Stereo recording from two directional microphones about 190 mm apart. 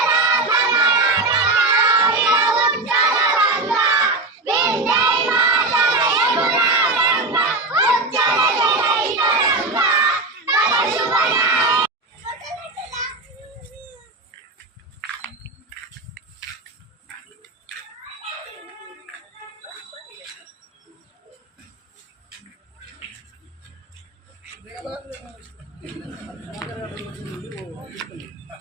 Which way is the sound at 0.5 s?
20° right (ahead or behind).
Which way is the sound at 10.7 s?
20° right (ahead or behind).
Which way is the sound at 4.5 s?
15° right (ahead or behind).